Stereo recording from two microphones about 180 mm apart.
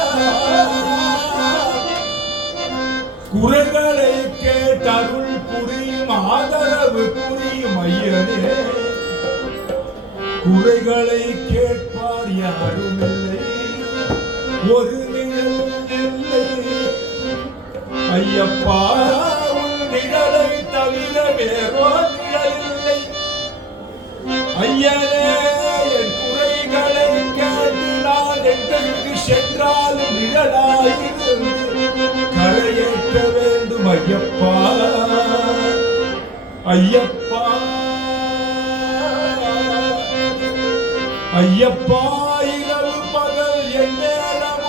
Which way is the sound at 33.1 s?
35° right (ahead or behind).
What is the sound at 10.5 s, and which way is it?
Music, 30° right (ahead or behind).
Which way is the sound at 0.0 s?
30° right (ahead or behind).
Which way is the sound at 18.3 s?
35° right (ahead or behind).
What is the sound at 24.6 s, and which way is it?
Music, 35° right (ahead or behind).